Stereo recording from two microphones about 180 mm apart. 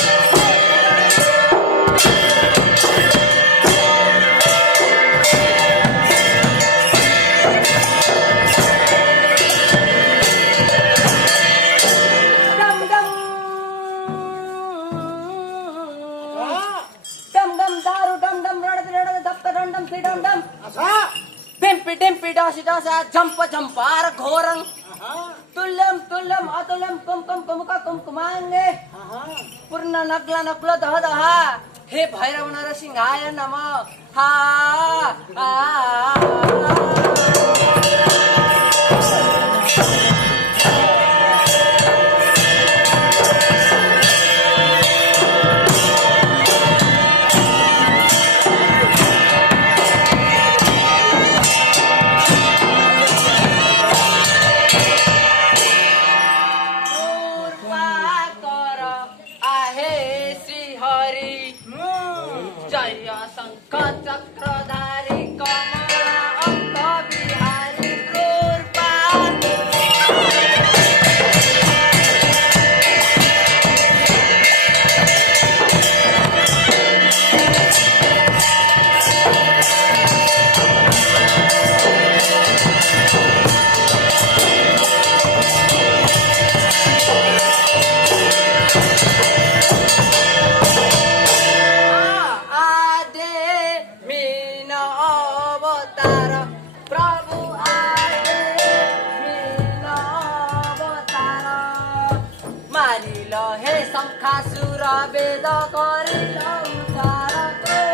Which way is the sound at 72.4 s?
55° right (ahead or behind).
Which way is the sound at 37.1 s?
40° right (ahead or behind).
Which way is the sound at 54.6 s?
50° right (ahead or behind).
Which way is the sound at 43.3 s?
45° right (ahead or behind).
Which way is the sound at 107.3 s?
45° right (ahead or behind).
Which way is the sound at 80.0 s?
50° right (ahead or behind).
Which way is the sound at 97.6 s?
45° right (ahead or behind).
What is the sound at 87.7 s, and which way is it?
Drum kit, 50° right (ahead or behind).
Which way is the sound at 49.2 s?
50° right (ahead or behind).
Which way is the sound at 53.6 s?
30° right (ahead or behind).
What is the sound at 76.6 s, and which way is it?
Music, 60° right (ahead or behind).